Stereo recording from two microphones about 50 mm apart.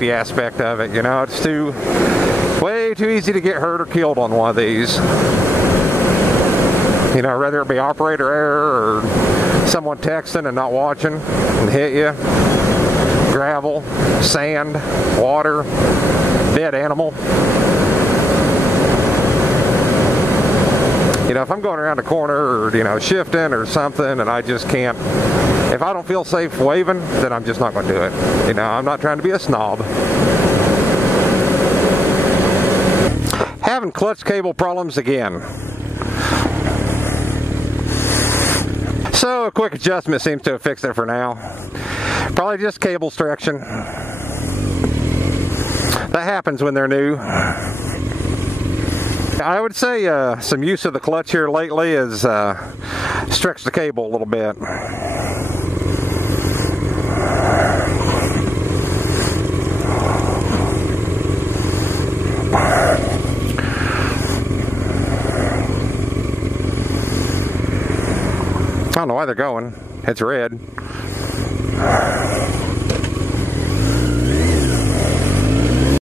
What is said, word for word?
safety aspect of it, you know. It's too, way too easy to get hurt or killed on one of these. You know, whether it be operator error or someone texting and not watching and hit you. Gravel, sand, water, dead animal. You know, if I'm going around a corner or, you know, shifting or something and I just can't, if I don't feel safe waving, then I'm just not going to do it. You know, I'm not trying to be a snob. Having clutch cable problems again. So a quick adjustment seems to have fixed it for now. Probably just cable stretching. That happens when they're new. I would say uh, some use of the clutch here lately is uh, stretch the cable a little bit. I don't know why they're going. It's red.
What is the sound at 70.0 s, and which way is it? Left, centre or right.
Speech, centre.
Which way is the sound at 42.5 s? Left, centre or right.
Centre.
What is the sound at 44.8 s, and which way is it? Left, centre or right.
Motorcycle, right.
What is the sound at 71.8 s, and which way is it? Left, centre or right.
Vehicle, left.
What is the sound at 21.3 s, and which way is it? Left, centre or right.
Speech, centre.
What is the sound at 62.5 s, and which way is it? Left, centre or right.
Vehicle, left.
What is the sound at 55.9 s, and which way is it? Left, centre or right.
Vehicle, left.